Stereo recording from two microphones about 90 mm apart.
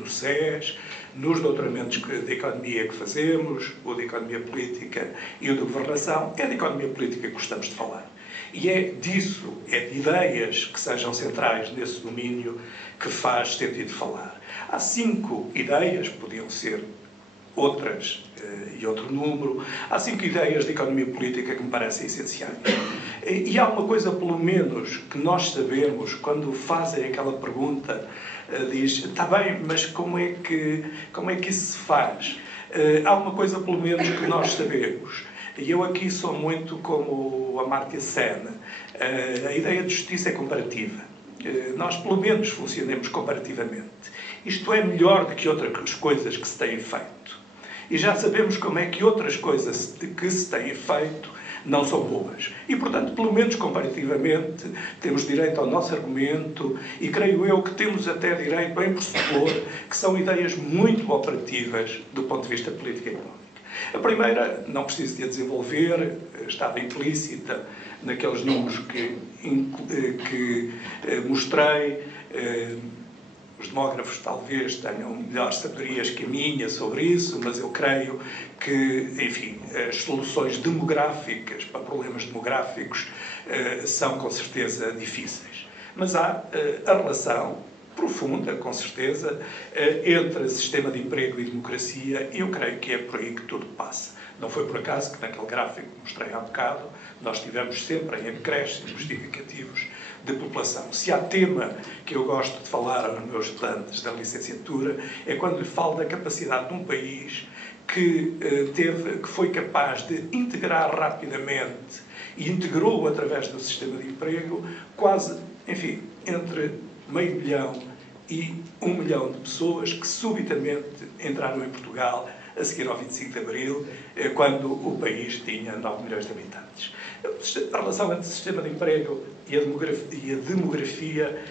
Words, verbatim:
do S E S, nos doutoramentos de Economia que fazemos, o de Economia Política e o de Governação, é de Economia Política que gostamos de falar. E é disso, é de ideias que sejam centrais nesse domínio que faz sentido falar. Há cinco ideias, podiam ser outras uh, e outro número, há cinco ideias de economia política que me parecem essenciais. E, e há uma coisa, pelo menos, que nós sabemos quando fazem aquela pergunta, uh, diz, está bem, mas como é que, como é que isso se faz? Uh, há uma coisa, pelo menos, que nós sabemos. E eu aqui sou muito como a Amartya Sen. Uh, a ideia de justiça é comparativa. Uh, nós, pelo menos, funcionamos comparativamente. Isto é melhor do que outras coisas que se têm feito. E já sabemos como é que outras coisas que se têm feito não são boas. E, portanto, pelo menos comparativamente, temos direito ao nosso argumento e creio eu que temos até direito em pressupor que são ideias muito operativas do ponto de vista político e económico. A primeira, não preciso de a desenvolver, estava implícita naqueles números que, que mostrei. Os demógrafos talvez tenham melhores sabedorias que a minha sobre isso, mas eu creio que, enfim, as soluções demográficas para problemas demográficos uh, são com certeza difíceis. Mas há uh, a relação profunda, com certeza, uh, entre sistema de emprego e democracia, e eu creio que é por aí que tudo passa. Não foi por acaso que naquele gráfico que mostrei há bocado, nós tivemos sempre em acréscimos significativos de população. Se há tema que eu gosto de falar nos meus estudantes da licenciatura, é quando lhe falo da capacidade de um país que, uh, teve, que foi capaz de integrar rapidamente e integrou através do sistema de emprego quase, enfim, entre meio milhão e um milhão de pessoas que subitamente entraram em Portugal a seguir ao vinte e cinco de Abril, quando o país tinha nove milhões de habitantes. A relação entre o sistema de emprego e a demografia, e a demografia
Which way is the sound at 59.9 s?
20° left (ahead or behind).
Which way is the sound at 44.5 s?
20° left (ahead or behind).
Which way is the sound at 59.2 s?
Centre (ahead or behind).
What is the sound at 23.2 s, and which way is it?
A man's voice, 20° left (ahead or behind).